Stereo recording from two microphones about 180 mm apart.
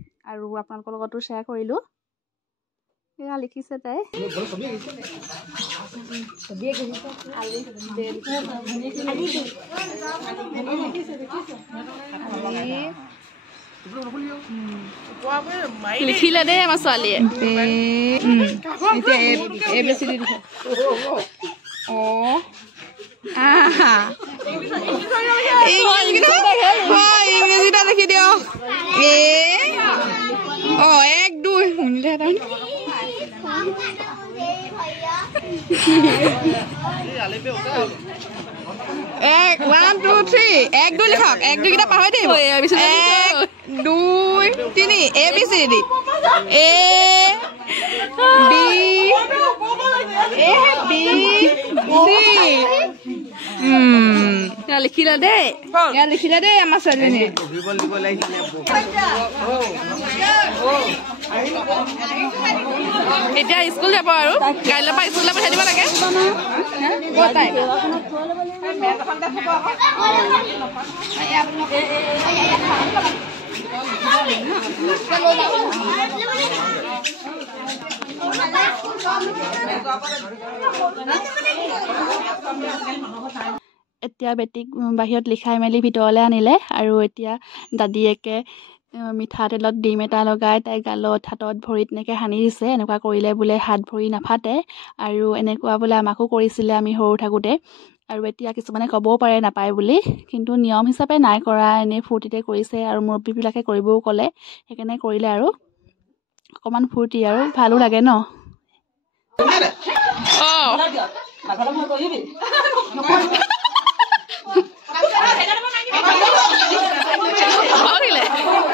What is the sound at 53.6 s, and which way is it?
Music, 70° right (ahead or behind).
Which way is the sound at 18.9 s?
65° right (ahead or behind).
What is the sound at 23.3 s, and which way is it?
Speech, 60° right (ahead or behind).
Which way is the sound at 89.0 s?
20° left (ahead or behind).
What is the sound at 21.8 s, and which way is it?
Speech, 50° right (ahead or behind).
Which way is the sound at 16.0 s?
5° left (ahead or behind).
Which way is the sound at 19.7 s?
50° right (ahead or behind).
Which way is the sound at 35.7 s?
15° left (ahead or behind).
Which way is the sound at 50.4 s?
45° right (ahead or behind).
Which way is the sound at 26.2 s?
50° right (ahead or behind).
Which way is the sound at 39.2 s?
40° right (ahead or behind).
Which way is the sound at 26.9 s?
50° right (ahead or behind).